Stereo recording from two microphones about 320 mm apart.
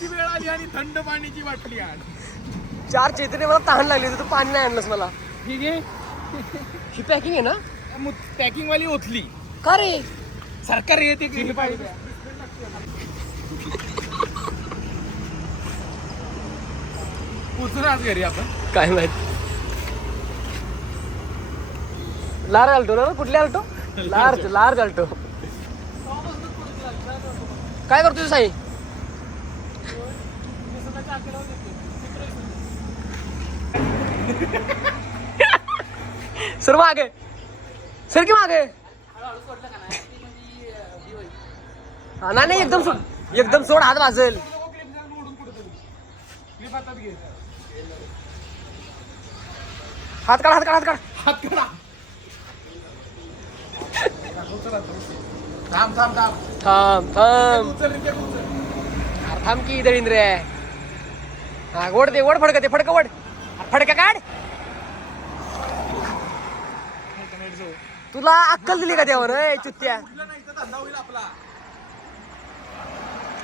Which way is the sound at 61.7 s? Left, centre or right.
Centre.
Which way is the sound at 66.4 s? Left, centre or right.
Left.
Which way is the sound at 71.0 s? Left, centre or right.
Centre.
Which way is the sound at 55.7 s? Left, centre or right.
Centre.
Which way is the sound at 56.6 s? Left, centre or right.
Centre.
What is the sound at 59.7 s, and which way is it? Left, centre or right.
Speech, centre.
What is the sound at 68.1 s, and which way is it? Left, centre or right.
A man's voice, centre.